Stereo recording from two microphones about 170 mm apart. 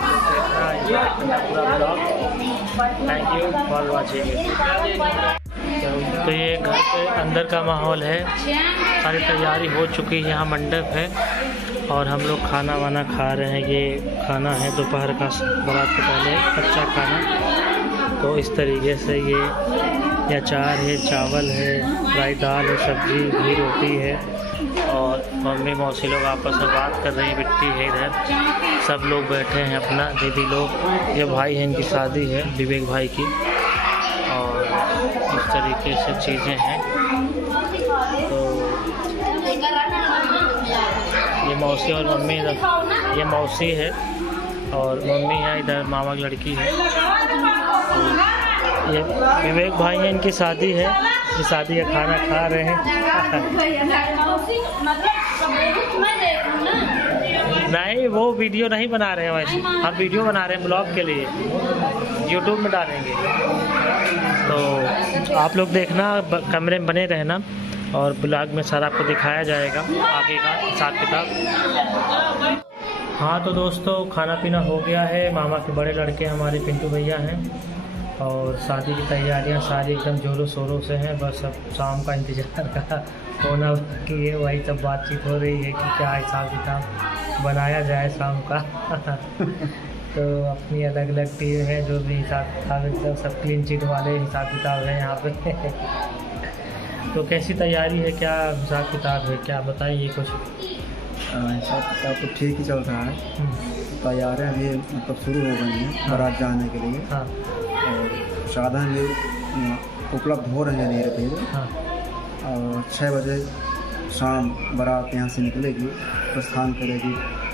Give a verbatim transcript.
Thank you for watching. तो ये घर के अंदर का माहौल है, सारी तैयारी हो चुकी है। यहाँ मंडप है और हम लोग खाना वाना खा रहे हैं। ये खाना है दोपहर का, बारात के पहले कच्चा खाना। तो इस तरीके से ये अचार है, चावल है, फ्राई दाल है, सब्जी, घी रोटी है और मम्मी मौसी लोग आपस में बात कर रही हैं। बिट्टी है इधर, सब लोग बैठे हैं अपना, दीदी लोग, ये भाई हैं, इनकी शादी है विवेक भाई की। और इस तरीके से चीज़ें हैं। तो ये मौसी और मम्मी इधर, ये मौसी है और मम्मी है इधर, मामा की लड़की है। ये विवेक भाई हैं, इनकी शादी है, ये शादी का खाना खा रहे हैं। नहीं, वो वीडियो नहीं बना रहे हैं, वैसे हम वीडियो बना रहे हैं ब्लॉग के लिए, यूट्यूब में डालेंगे। तो आप लोग देखना, कमरे में बने रहना और ब्लॉग में सारा आपको दिखाया जाएगा आगे का हिसाब किताब। हाँ तो दोस्तों, खाना पीना हो गया है। मामा के बड़े लड़के हमारे पिंटू भैया हैं और शादी की तैयारियां सारी एकदम जोरों शोरों से हैं। बस अब शाम का इंतज़ार का होना बाकी है, वही सब बातचीत हो रही है कि क्या हिसाब किताब बनाया जाए शाम का। तो अपनी अलग अलग टीम है, जो भी हिसाब किताब सब क्लीन चिट वाले हिसाब किताब हैं यहाँ पे। तो कैसी तैयारी है, क्या हिसाब किताब है, क्या बताइए कुछ। हिसाब किताब तो ठीक ही चल रहा है, तैयारियाँ भी मतलब शुरू हो गई हैं बारात जाने के लिए। हाँ। और साधन भी उपलब्ध हो रहे हैं धीरे धीरे। हाँ। और छः बजे शाम बारात यहाँ से निकलेगी, प्रस्थान करेगी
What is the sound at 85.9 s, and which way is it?
A man's voice, 10° right (ahead or behind).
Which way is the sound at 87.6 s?
15° right (ahead or behind).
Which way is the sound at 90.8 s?
15° right (ahead or behind).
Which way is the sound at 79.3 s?
20° right (ahead or behind).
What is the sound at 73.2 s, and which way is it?
A man's voice, 15° right (ahead or behind).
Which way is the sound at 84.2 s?
20° right (ahead or behind).